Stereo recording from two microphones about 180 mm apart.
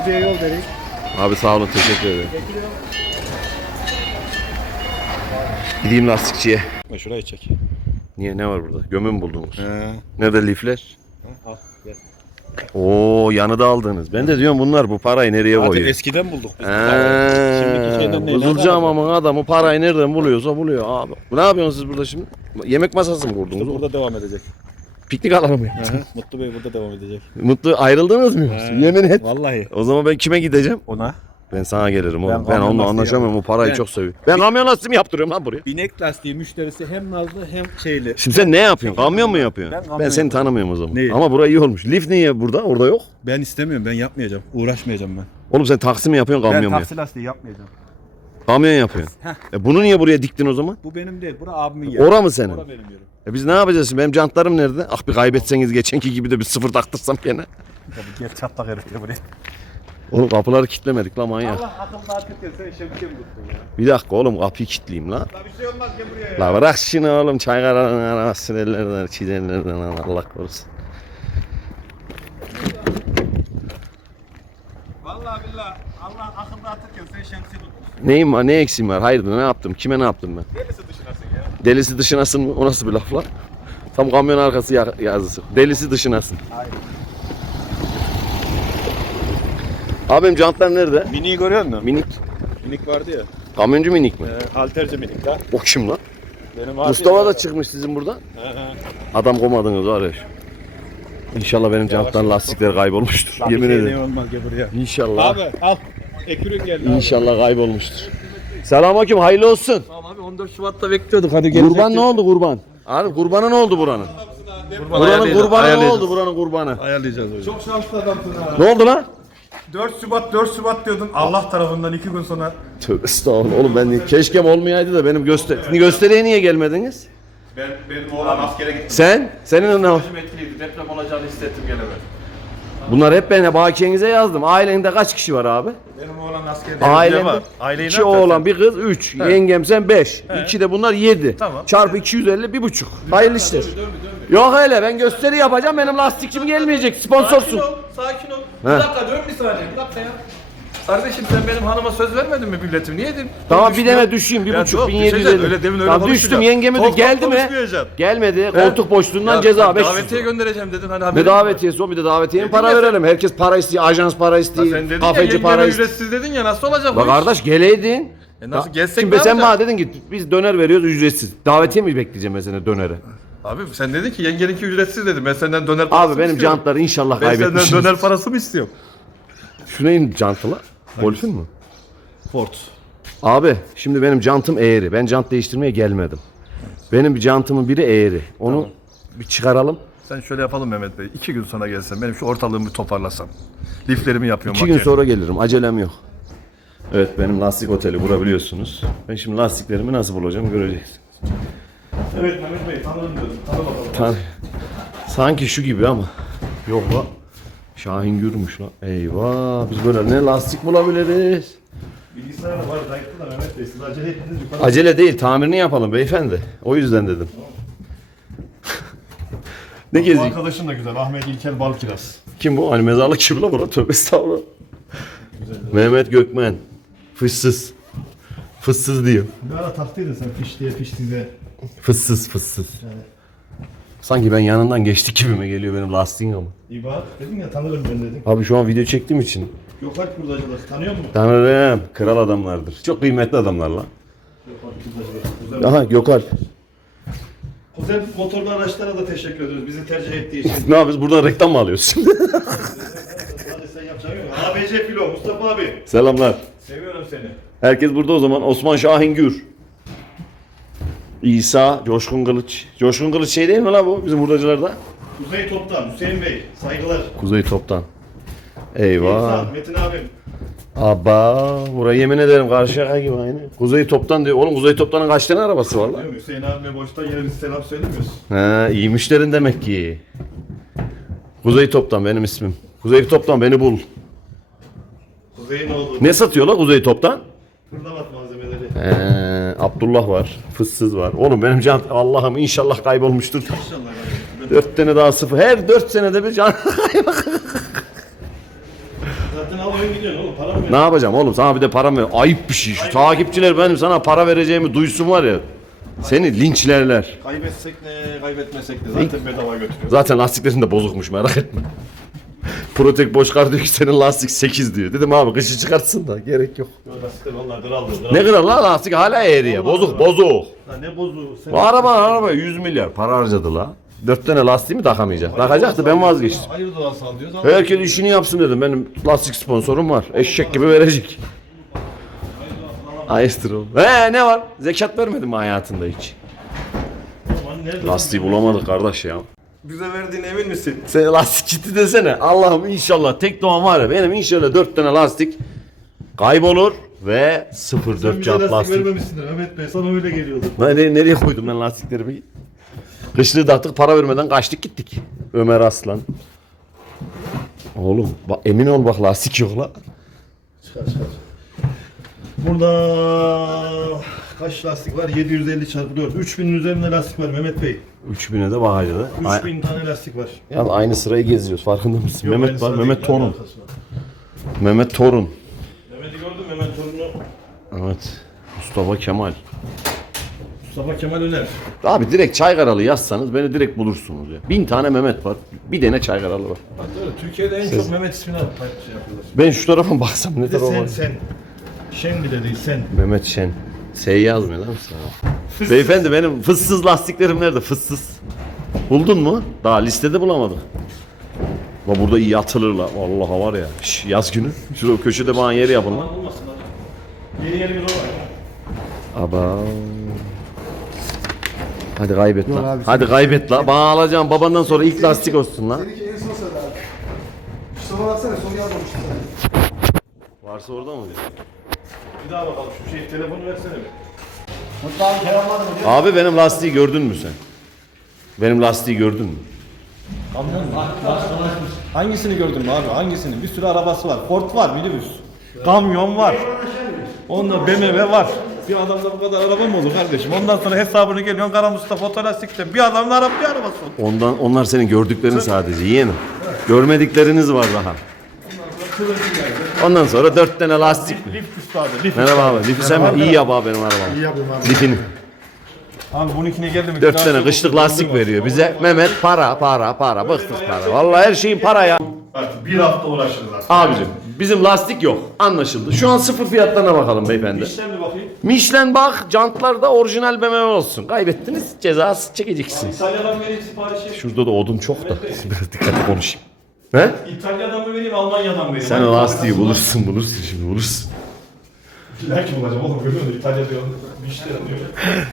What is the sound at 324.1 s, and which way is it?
A man's voice, 15° right (ahead or behind).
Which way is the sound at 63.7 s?
Centre (ahead or behind).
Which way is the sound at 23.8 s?
35° left (ahead or behind).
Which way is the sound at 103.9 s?
75° left (ahead or behind).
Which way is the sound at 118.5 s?
Centre (ahead or behind).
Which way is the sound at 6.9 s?
45° left (ahead or behind).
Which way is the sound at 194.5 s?
15° right (ahead or behind).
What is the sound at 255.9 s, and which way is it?
A man's voice, centre (ahead or behind).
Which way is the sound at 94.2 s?
65° left (ahead or behind).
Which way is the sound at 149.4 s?
70° right (ahead or behind).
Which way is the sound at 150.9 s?
Centre (ahead or behind).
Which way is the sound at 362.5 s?
65° left (ahead or behind).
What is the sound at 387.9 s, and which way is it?
Speech, 50° right (ahead or behind).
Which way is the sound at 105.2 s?
40° left (ahead or behind).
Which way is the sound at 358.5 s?
20° right (ahead or behind).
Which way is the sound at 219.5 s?
Centre (ahead or behind).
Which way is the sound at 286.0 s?
10° right (ahead or behind).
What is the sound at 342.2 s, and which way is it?
A man's voice, 20° right (ahead or behind).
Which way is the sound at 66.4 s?
5° right (ahead or behind).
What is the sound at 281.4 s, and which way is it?
A man's voice, centre (ahead or behind).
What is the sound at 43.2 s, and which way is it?
Speech, 75° left (ahead or behind).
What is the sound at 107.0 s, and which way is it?
Speech, 30° left (ahead or behind).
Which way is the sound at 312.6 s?
10° right (ahead or behind).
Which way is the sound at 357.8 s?
10° right (ahead or behind).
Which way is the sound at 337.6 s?
Centre (ahead or behind).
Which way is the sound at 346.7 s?
Centre (ahead or behind).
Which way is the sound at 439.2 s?
75° left (ahead or behind).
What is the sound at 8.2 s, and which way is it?
Speech, 10° left (ahead or behind).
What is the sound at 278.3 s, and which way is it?
A man's voice, 5° right (ahead or behind).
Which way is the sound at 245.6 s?
20° right (ahead or behind).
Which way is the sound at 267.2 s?
10° right (ahead or behind).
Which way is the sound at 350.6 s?
15° right (ahead or behind).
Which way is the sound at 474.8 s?
20° right (ahead or behind).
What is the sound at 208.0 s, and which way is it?
Speech, 10° right (ahead or behind).